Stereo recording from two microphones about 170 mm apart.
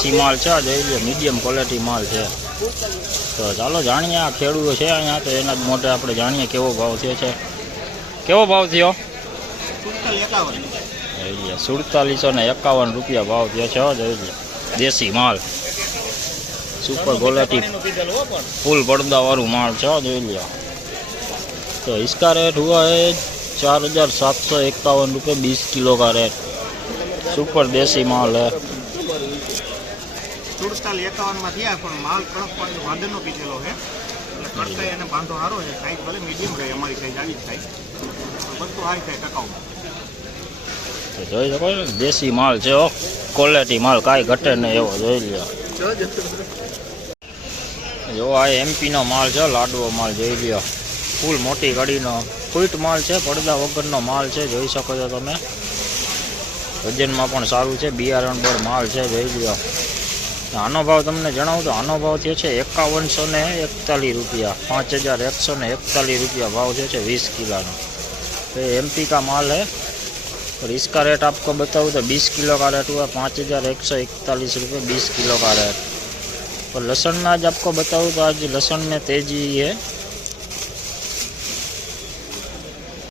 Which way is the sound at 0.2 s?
Centre (ahead or behind).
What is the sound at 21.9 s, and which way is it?
Speech, centre (ahead or behind).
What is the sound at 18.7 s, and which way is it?
Speech, centre (ahead or behind).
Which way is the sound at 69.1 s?
15° left (ahead or behind).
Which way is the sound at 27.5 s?
Centre (ahead or behind).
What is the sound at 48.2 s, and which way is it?
Speech, centre (ahead or behind).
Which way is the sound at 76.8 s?
5° left (ahead or behind).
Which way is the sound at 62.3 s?
5° right (ahead or behind).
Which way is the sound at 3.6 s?
Centre (ahead or behind).